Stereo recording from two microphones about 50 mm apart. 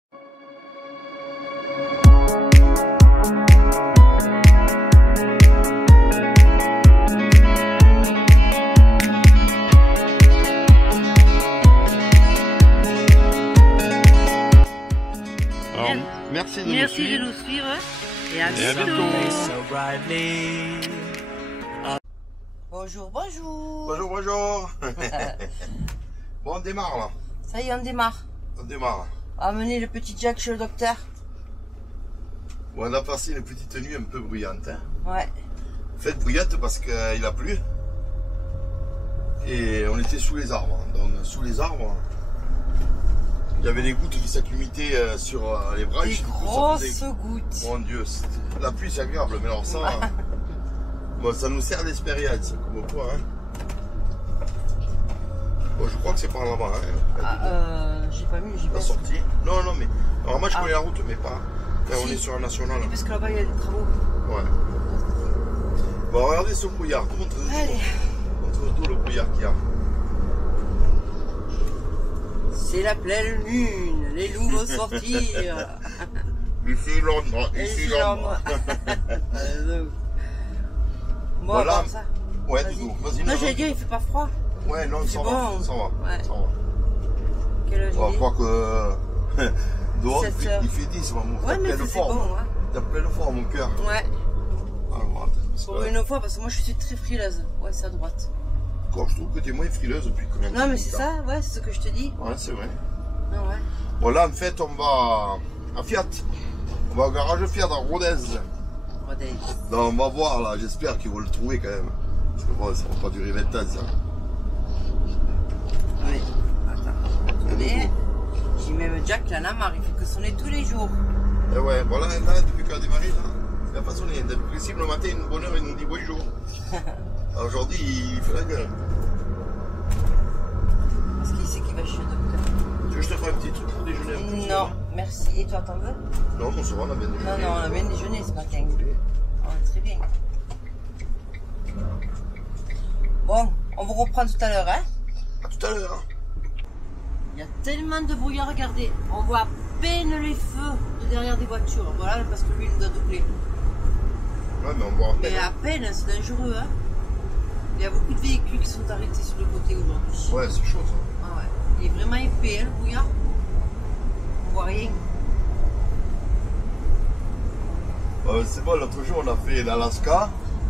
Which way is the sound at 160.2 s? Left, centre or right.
Centre.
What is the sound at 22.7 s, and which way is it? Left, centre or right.
Speech, centre.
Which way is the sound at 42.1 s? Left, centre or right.
Centre.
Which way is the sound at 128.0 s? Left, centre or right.
Centre.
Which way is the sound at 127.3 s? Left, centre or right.
Centre.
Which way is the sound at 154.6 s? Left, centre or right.
Centre.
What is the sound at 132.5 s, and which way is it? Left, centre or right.
Speech, centre.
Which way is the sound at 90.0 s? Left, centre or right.
Centre.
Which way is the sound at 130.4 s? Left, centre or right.
Right.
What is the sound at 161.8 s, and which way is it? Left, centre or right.
Speech, centre.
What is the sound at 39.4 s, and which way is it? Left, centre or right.
Speech, centre.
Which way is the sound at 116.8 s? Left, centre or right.
Centre.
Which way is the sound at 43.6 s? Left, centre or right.
Centre.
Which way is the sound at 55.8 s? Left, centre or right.
Centre.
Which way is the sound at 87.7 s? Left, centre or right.
Centre.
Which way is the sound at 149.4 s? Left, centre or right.
Centre.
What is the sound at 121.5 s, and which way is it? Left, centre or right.
Speech, centre.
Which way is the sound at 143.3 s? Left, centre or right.
Centre.